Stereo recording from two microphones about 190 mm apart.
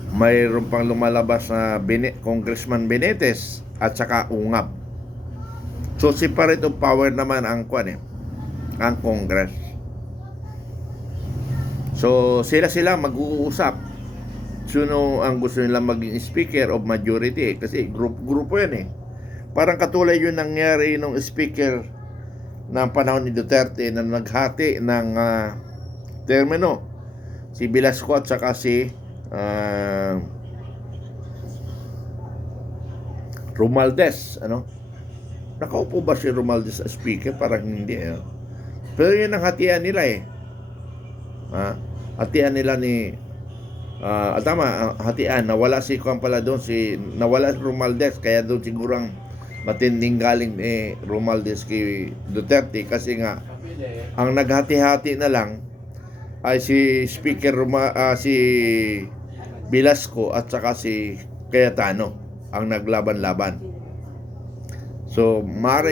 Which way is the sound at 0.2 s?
10° right (ahead or behind).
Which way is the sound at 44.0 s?
10° right (ahead or behind).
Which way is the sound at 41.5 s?
10° right (ahead or behind).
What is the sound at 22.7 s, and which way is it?
A man's voice, 10° right (ahead or behind).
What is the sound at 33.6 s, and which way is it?
A man's voice, 10° right (ahead or behind).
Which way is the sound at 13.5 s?
10° right (ahead or behind).